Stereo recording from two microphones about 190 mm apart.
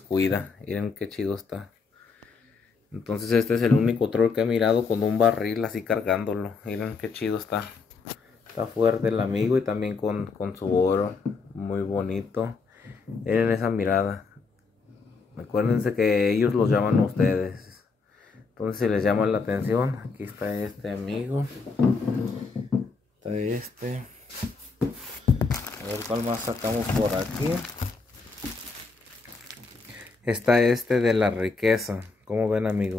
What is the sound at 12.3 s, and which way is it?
Speech, 10° right (ahead or behind).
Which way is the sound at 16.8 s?
50° left (ahead or behind).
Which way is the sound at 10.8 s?
15° left (ahead or behind).